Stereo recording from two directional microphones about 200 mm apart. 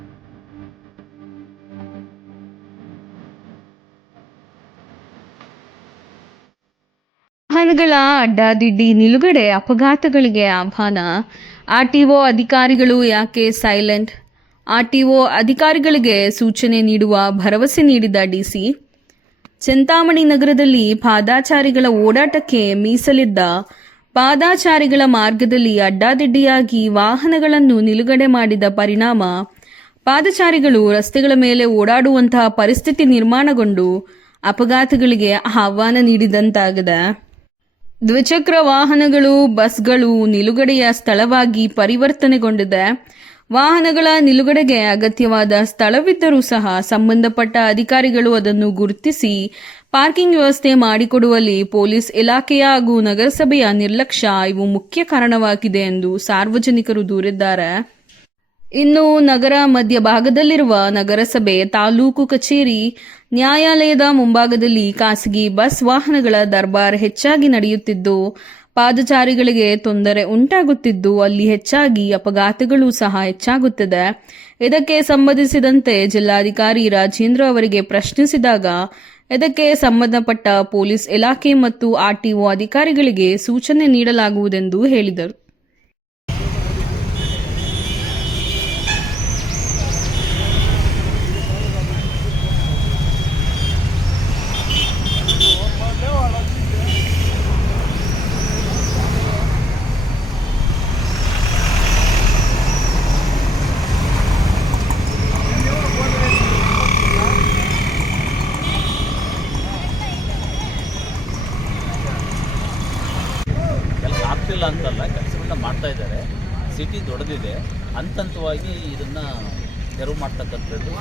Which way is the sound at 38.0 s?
10° right (ahead or behind).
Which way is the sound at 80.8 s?
5° right (ahead or behind).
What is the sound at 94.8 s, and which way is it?
Vehicle, centre (ahead or behind).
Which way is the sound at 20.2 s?
10° right (ahead or behind).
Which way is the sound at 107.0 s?
50° left (ahead or behind).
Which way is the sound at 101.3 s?
Centre (ahead or behind).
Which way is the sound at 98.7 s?
Centre (ahead or behind).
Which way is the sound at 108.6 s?
Centre (ahead or behind).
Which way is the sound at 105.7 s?
Centre (ahead or behind).